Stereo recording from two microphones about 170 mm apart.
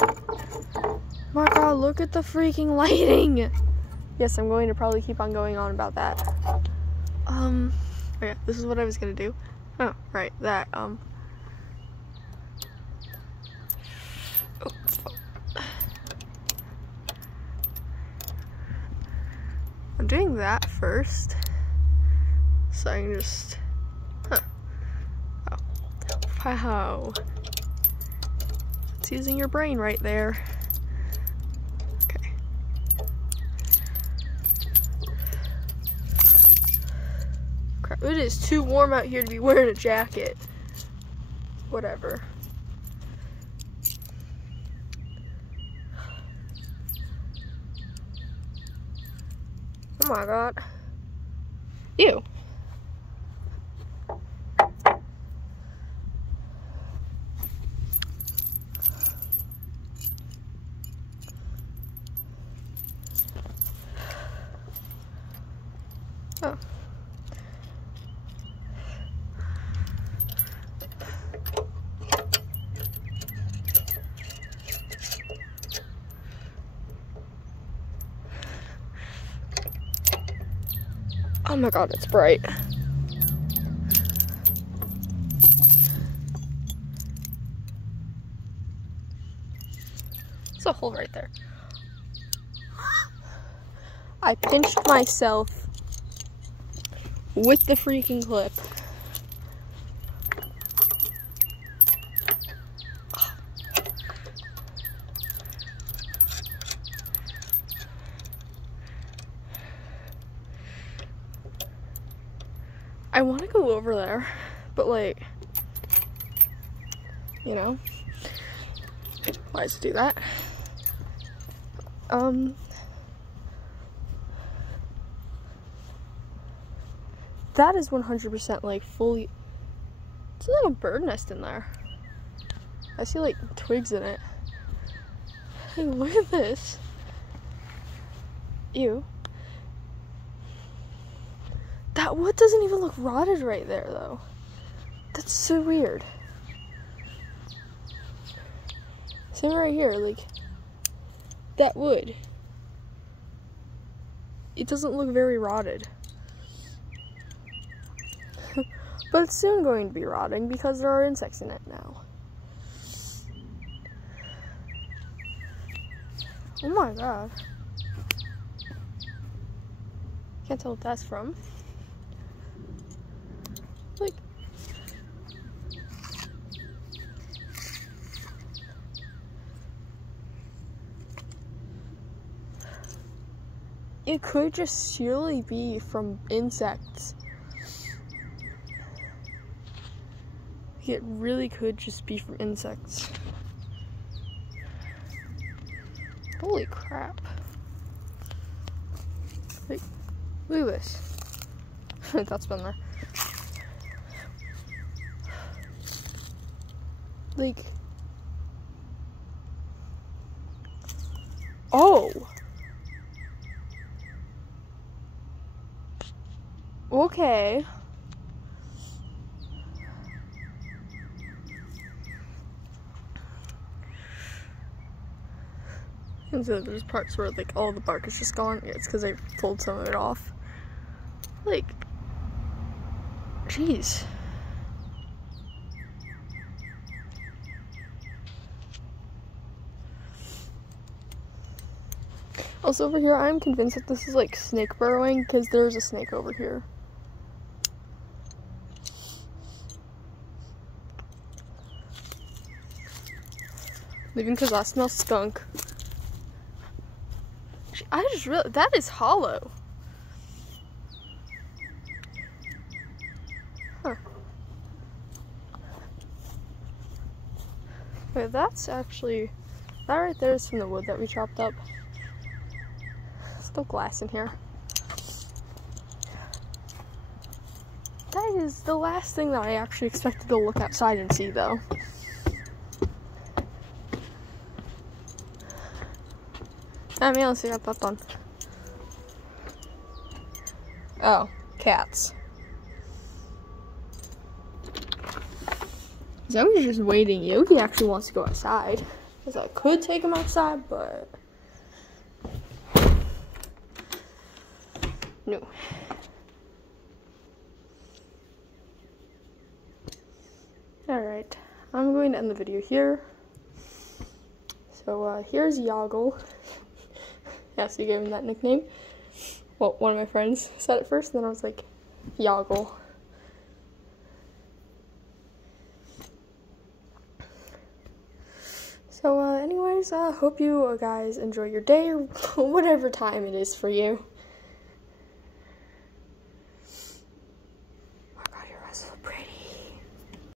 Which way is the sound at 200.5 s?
10° left (ahead or behind).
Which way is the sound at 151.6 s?
30° right (ahead or behind).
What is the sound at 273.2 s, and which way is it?
Speech, 15° right (ahead or behind).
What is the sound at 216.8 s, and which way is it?
Speech, 15° right (ahead or behind).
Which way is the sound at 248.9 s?
25° right (ahead or behind).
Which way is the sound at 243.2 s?
15° right (ahead or behind).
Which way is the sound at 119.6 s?
25° right (ahead or behind).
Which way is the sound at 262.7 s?
55° right (ahead or behind).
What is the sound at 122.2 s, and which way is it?
Speech, 25° right (ahead or behind).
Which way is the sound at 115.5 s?
65° right (ahead or behind).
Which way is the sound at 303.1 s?
15° right (ahead or behind).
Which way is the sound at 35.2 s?
5° right (ahead or behind).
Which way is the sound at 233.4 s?
Centre (ahead or behind).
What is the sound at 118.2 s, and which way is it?
Chirp, 20° right (ahead or behind).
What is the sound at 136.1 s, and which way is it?
Speech, 30° right (ahead or behind).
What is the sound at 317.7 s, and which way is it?
Speech, 20° right (ahead or behind).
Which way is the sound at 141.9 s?
5° right (ahead or behind).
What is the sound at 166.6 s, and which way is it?
Speech, 15° left (ahead or behind).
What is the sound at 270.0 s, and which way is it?
Speech, 10° right (ahead or behind).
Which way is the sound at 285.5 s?
5° right (ahead or behind).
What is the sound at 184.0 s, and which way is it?
Speech, 15° right (ahead or behind).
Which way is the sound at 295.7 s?
30° right (ahead or behind).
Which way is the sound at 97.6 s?
45° right (ahead or behind).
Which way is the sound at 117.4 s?
40° right (ahead or behind).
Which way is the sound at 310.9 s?
15° right (ahead or behind).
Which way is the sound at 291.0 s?
30° right (ahead or behind).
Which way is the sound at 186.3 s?
35° right (ahead or behind).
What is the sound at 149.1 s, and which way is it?
Speech, 30° right (ahead or behind).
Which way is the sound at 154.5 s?
25° right (ahead or behind).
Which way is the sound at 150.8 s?
45° left (ahead or behind).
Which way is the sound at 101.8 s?
55° right (ahead or behind).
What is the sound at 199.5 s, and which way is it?
Dog, 10° left (ahead or behind).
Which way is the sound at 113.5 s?
5° right (ahead or behind).